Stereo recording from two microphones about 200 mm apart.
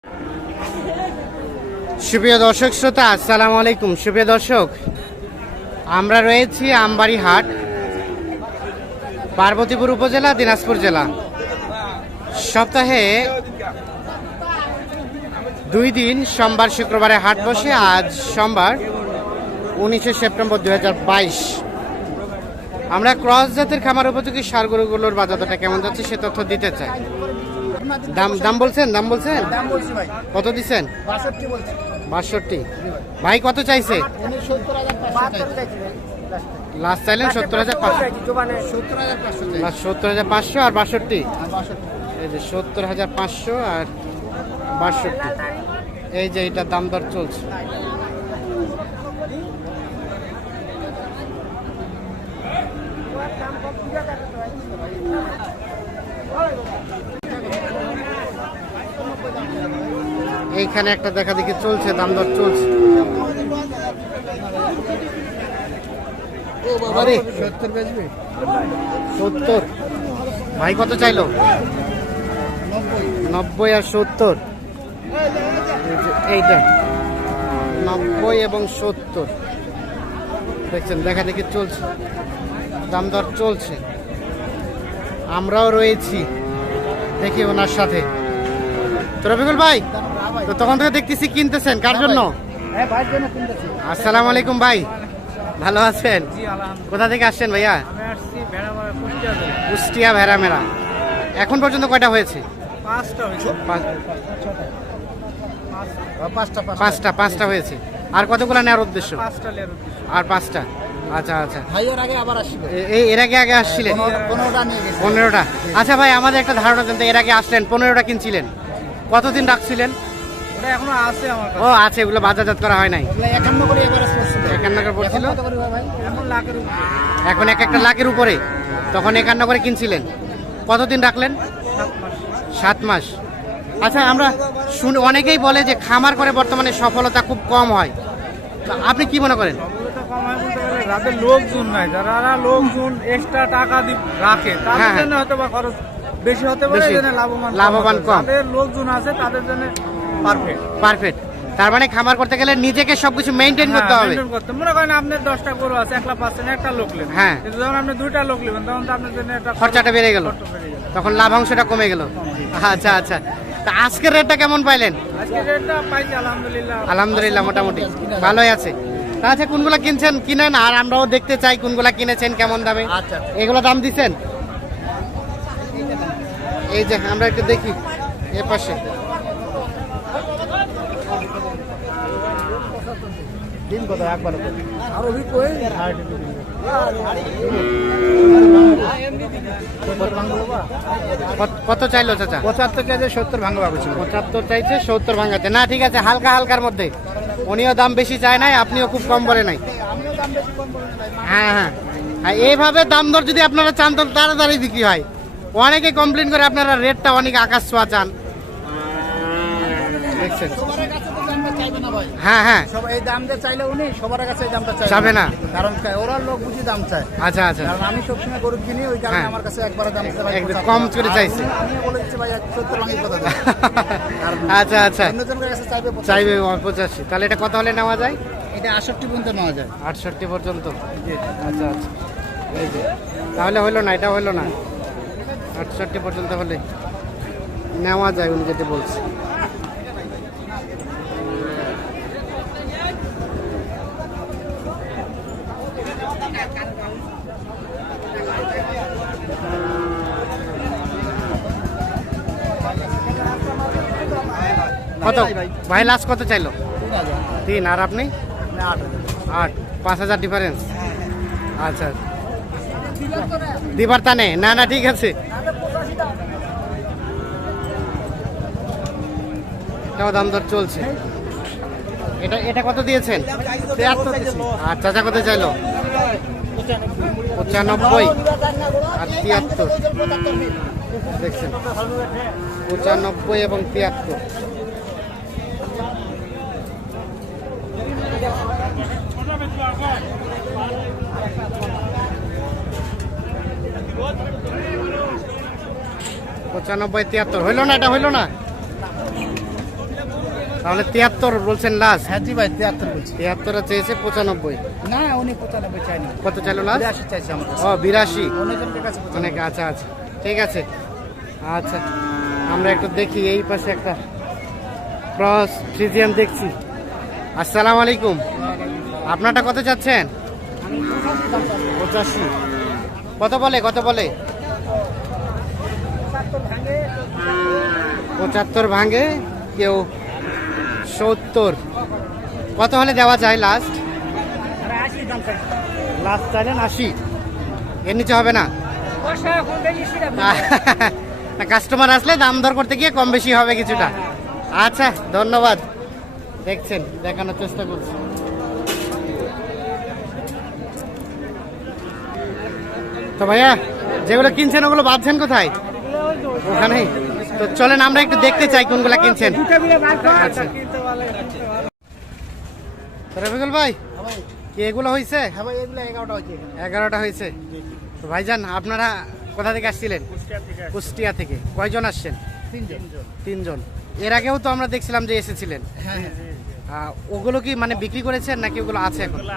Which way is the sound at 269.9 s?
Centre (ahead or behind).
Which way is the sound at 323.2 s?
Centre (ahead or behind).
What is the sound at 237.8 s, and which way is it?
Speech, 10° left (ahead or behind).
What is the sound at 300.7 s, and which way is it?
Speech, centre (ahead or behind).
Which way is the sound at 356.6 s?
10° right (ahead or behind).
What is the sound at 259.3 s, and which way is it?
Speech, centre (ahead or behind).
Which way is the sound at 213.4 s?
10° right (ahead or behind).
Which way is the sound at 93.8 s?
Centre (ahead or behind).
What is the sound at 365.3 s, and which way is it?
Speech, 15° right (ahead or behind).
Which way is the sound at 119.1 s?
5° right (ahead or behind).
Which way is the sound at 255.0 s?
5° left (ahead or behind).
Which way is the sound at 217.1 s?
Centre (ahead or behind).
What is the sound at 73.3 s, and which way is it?
Speech, 5° right (ahead or behind).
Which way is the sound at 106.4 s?
15° right (ahead or behind).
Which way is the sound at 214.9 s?
Centre (ahead or behind).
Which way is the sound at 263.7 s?
Centre (ahead or behind).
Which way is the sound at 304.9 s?
45° left (ahead or behind).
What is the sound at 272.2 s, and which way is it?
Speech, 10° right (ahead or behind).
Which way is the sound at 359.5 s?
65° left (ahead or behind).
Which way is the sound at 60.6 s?
5° left (ahead or behind).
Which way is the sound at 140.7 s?
5° right (ahead or behind).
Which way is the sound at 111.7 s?
30° right (ahead or behind).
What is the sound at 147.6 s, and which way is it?
A man's voice, 5° right (ahead or behind).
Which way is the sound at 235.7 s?
5° left (ahead or behind).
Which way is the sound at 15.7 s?
5° right (ahead or behind).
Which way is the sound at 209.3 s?
45° right (ahead or behind).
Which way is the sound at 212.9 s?
10° right (ahead or behind).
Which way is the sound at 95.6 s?
Centre (ahead or behind).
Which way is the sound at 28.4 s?
Centre (ahead or behind).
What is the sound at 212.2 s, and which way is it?
A man's voice, centre (ahead or behind).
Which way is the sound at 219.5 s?
15° right (ahead or behind).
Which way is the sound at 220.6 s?
Centre (ahead or behind).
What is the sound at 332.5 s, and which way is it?
Speech, centre (ahead or behind).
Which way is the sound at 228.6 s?
55° right (ahead or behind).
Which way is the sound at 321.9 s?
15° right (ahead or behind).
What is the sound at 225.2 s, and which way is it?
A man's voice, 15° right (ahead or behind).